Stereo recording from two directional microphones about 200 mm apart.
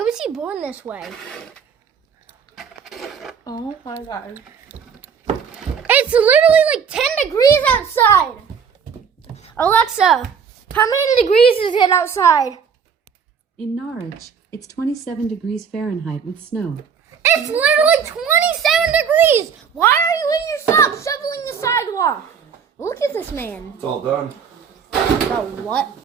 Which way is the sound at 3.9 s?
10° right (ahead or behind).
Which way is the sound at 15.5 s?
Centre (ahead or behind).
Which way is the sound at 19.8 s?
10° left (ahead or behind).